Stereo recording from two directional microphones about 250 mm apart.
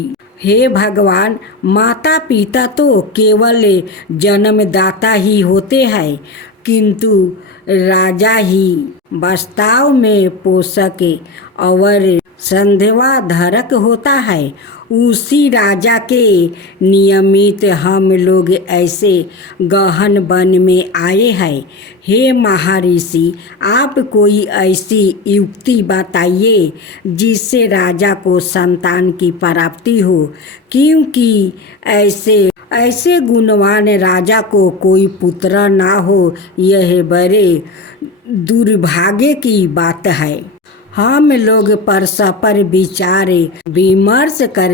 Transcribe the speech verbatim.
हे भगवान, माता पिता तो केवल जन्मदाता ही होते हैं, किंतु राजा ही वास्तव में पोषक और संध्याधारक होता है। उसी राजा के नियमित हम लोग ऐसे गहन वन में आए हैं। हे महर्षि, आप कोई ऐसी युक्ति बताइए जिससे राजा को संतान की प्राप्ति हो, क्योंकि ऐसे ऐसे गुणवान राजा को कोई पुत्र ना हो, यह बड़े दुर्भाग्य की बात है। हम लोग परस्पर विचार विमर्श कर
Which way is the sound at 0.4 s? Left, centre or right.
Left.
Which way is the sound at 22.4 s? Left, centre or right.
Left.